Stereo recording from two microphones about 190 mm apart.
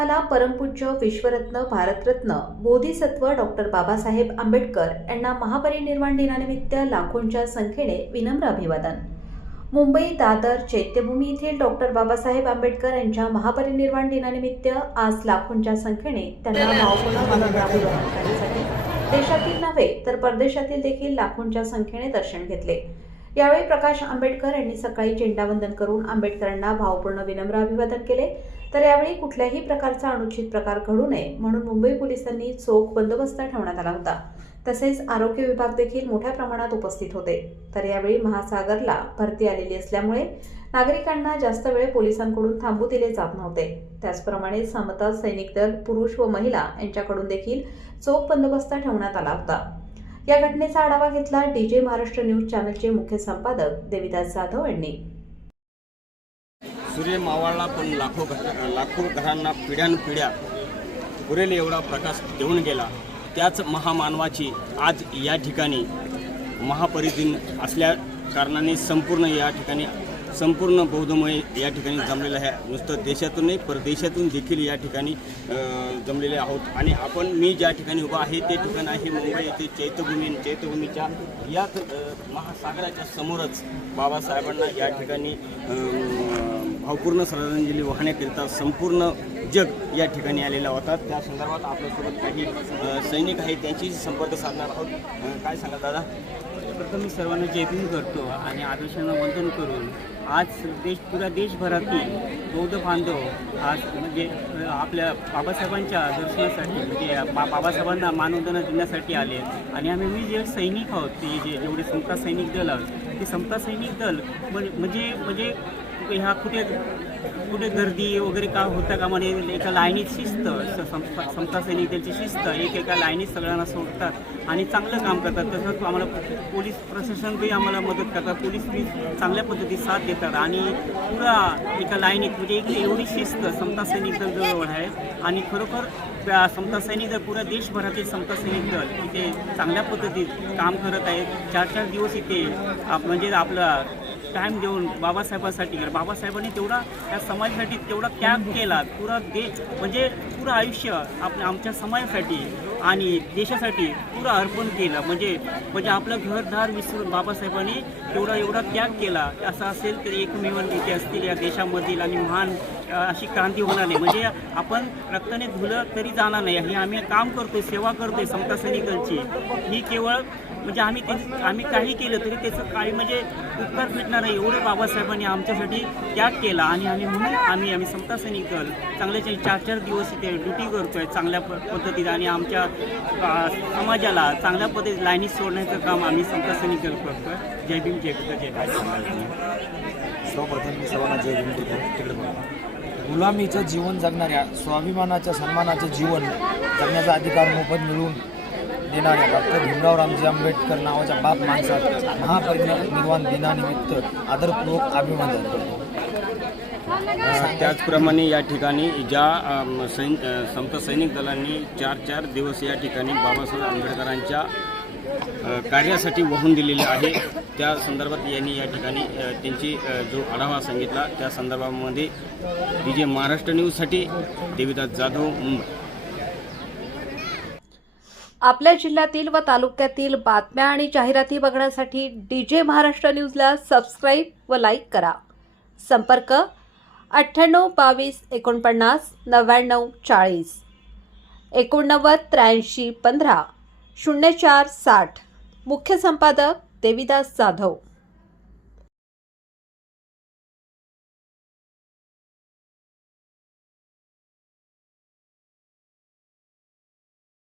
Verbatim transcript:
परमपूज्य विश्वरत्न भारतरत्न बोधिसत्व डॉक्टर बाबासाहेब आंबेडकर यांना महापरिनिर्वाण दिनानिमित्त लाखोंच्या संख्येने विनम्र अभिवादन। मुंबई दादर चैत्यभूमी येथील डॉक्टर बाबासाहेब आंबेडकर यांच्या महापरिनिर्वाण दिनानिमित्त आज लाखोंच्या संख्येने त्यांना भावपूर्ण अभिवादन करण्यासाठी देशातील नव्हे तर परदेशातील देखील लाखोंच्या संख्येने दर्शन घेतले। यावेळी प्रकाश आंबेडकर यांनी सकाळी झेंडावंदन करून आंबेडकरांना भावपूर्ण विनम्र अभिवादन केले। तर यावेळी कुठल्याही प्रकारचा अनुचित प्रकार घडू नये म्हणून मुंबई पोलिसांनी चोख बंदोबस्त ठेवण्यात आला होता। तसेच आरोग्य विभाग देखील मोठ्या प्रमाणात उपस्थित होते। तर यावेळी महासागरला भरती आलेली असल्यामुळे नागरिकांना जास्त वेळ पोलिसांकडून थांबू दिले जात नव्हते। त्याचप्रमाणे समता सैनिक दल पुरुष व महिला यांच्याकडून देखील चोख बंदोबस्त ठेवण्यात आला होता। या घटनेचा आढावा घेतला डीजे महाराष्ट्र न्यूज चॅनलचे मुख्य संपादक देविदास जाधव यांनी। सूर्य मावळला पण लाखो लाखो घरांना पिढ्यानपिढ्या पुरेल एवढा प्रकाश देऊन गेला। त्याच महामानवाची आज या ठिकाणी महापरिदिन असल्या कारणाने संपूर्ण या ठिकाणी संपूर्ण बौद्धमय या ठिकाणी जमलेलं आहे। नुसतं देशातून नाही परदेशातून देखील या ठिकाणी जमलेले आहोत। आणि आपण मी ज्या ठिकाणी उभा आहे ते ठिकाण आहे मुंबई येथे चैत्यभूमी चैत्यभूमीच्या याच महासागराच्या समोरच बाबासाहेबांना या ठिकाणी भावपूर्ण श्रद्धांजली वाहण्याकरिता संपूर्ण जग या ठिकाणी आलेला होता। त्या संदर्भात आपल्यासोबत काही सैनिक आहेत त्यांची संपर्क साधणार आहोत। काय सांगा दादा? प्रथम मी सर्वांना जयभीम करतो आणि आदर्शांना वंदन करून आज देश पुऱ्या देशभरातील बौद्ध बांधव आज म्हणजे आपल्या बाबासाहेबांच्या दर्शनासाठी म्हणजे बा बाबासाहेबांना मानवंदना देण्यासाठी आले। आणि आम्ही मी जे सैनिक आहोत ते जे जेवढे समता सैनिक दल आहोत ते समता सैनिक दल म्हणजे म्हणजे ह्या कुठे कुठे गर्दी वगैरे का होता का म्हणजे एका लाईनीत शिस्त समता सैनिक दलची शिस्त एक एका लाईनीत सगळ्यांना सोडतात आणि चांगलं काम करतात। तसंच आम्हाला पोलीस प्रशासनही आम्हाला मदत करतात। पोलीस बी चांगल्या पद्धतीत साथ देतात आणि पुरा एका लाईनीत म्हणजे एक एवढी शिस्त समता सैनिक दल जवळ आहे। आणि खरोखर त्या समता सैनिक दल पुऱ्या देशभरातील समता सैनिक दल इथे चांगल्या पद्धतीत काम करत आहेत। चार चार दिवस इथे म्हणजे आपला टाईम देऊन बाबासाहेबांसाठी कर बाबासाहेबांनी तेवढा त्या समाजासाठी तेवढा त्याग केला पुरा देश म्हणजे पुरं आयुष्य आपल्या आमच्या समाजासाठी आणि देशासाठी पुरं अर्पण केलं। म्हणजे म्हणजे आपलं घरदार विसरून बाबासाहेबांनी तेवढा एवढा त्याग केला। असं असेल तर एकमेव नेते असतील या देशामधील आणि महान अशी क्रांती होणार नाही। म्हणजे आपण रक्ताने धुलं तरी जाणार नाही। हे आम्ही काम करतोय सेवा करतोय समता सैनिकांची ही केवळ म्हणजे आम्ही ते आम्ही काही केलं तरी त्याचं काही म्हणजे उपकार भेटणार नाही एवढं बाबासाहेबांनी आमच्यासाठी त्याग केला। आणि आम्ही म्हणून आम्ही आम्ही समता सैनिक दल चांगल्याचे चार चार दिवस इथे ड्युटी करतोय चांगल्या पद्धतीत आणि आमच्या समाजाला चांगल्या पद्धतीत लाईनीत सोडण्याचं काम आम्ही समता सैनिक दल करतोय। जय भीम जय बुद्ध जय सर्वप्रथम मी सर्वांना जय भीम तिकडे गुलामीचं जीवन जगणाऱ्या स्वाभिमानाच्या सन्मानाचे जीवन जगण्याचा अधिकार मोफत मिळवून देणाऱ्या डॉक्टर भीमराव रामजी आंबेडकर नावाच्या बाप माणसात महापरिनिर्वाण दिनानिमित्त आदरपूर्वक अभिवादन करतो। त्याचप्रमाणे या ठिकाणी ज्या सैन समता सैनिक दलांनी चार चार दिवस या ठिकाणी बाबासाहेब आंबेडकरांच्या कार्यासाठी वाहून दिलेले आहे त्या संदर्भात यांनी या ठिकाणी त्यांची जो आढावा सांगितला त्या संदर्भामध्ये डीजे महाराष्ट्र न्यूजसाठी देविदास जाधव मुंबई। आपल्या जिल्ह्यातील व तालुक्यातील बातम्या आणि जाहिराती बघण्यासाठी डीजे महाराष्ट्र न्यूजला सबस्क्राईब व लाईक करा। संपर्क अठ्ठ्याण्णव बावीस एकोणपन्नास नव्याण्णव चाळीस एकोणनव्वद त्र्याऐंशी पंधरा शून्य चार साठ। मुख्य संपादक देविदास जाधव।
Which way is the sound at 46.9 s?
20° right (ahead or behind).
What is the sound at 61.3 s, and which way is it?
Speech, 25° left (ahead or behind).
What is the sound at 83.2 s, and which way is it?
A man's voice, 10° left (ahead or behind).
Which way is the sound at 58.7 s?
25° left (ahead or behind).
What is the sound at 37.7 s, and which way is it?
A woman's voice, 15° right (ahead or behind).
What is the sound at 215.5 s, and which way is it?
Speech, 5° left (ahead or behind).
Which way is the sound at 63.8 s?
5° left (ahead or behind).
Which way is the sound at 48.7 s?
20° right (ahead or behind).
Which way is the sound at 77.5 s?
20° left (ahead or behind).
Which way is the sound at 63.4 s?
25° left (ahead or behind).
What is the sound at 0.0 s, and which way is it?
A woman's voice, 15° right (ahead or behind).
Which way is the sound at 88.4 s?
10° left (ahead or behind).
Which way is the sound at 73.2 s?
20° left (ahead or behind).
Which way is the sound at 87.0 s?
10° right (ahead or behind).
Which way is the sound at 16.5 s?
Centre (ahead or behind).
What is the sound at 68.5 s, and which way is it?
Speech, 25° left (ahead or behind).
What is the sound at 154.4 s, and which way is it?
Speech, 5° left (ahead or behind).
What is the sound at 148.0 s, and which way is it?
Speech, 5° left (ahead or behind).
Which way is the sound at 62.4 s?
5° left (ahead or behind).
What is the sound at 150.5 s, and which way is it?
Speech, 5° left (ahead or behind).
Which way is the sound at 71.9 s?
Centre (ahead or behind).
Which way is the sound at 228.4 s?
10° right (ahead or behind).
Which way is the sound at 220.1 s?
5° left (ahead or behind).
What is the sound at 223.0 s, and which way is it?
Speech, 5° left (ahead or behind).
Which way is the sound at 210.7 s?
10° left (ahead or behind).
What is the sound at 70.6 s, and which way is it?
Speech, 30° left (ahead or behind).